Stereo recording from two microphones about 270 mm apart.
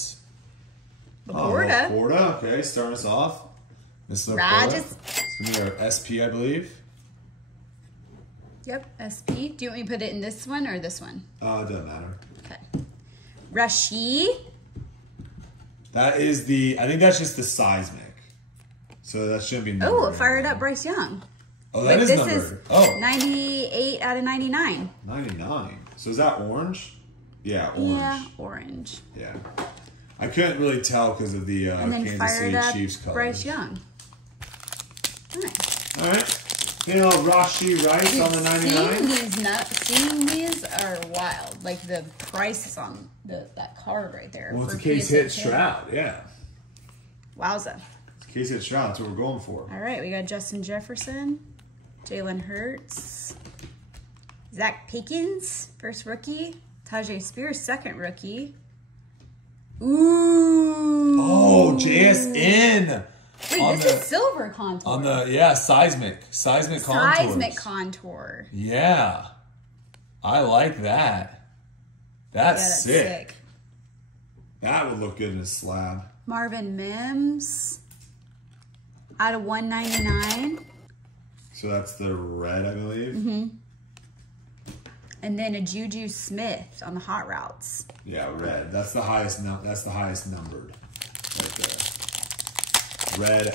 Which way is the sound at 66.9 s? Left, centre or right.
Centre.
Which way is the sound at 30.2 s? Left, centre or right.
Left.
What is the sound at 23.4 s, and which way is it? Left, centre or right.
A woman's voice, centre.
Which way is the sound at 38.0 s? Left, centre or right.
Centre.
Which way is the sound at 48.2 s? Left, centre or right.
Left.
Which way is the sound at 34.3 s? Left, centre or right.
Centre.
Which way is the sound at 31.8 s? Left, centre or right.
Centre.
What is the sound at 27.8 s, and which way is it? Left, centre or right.
Speech, centre.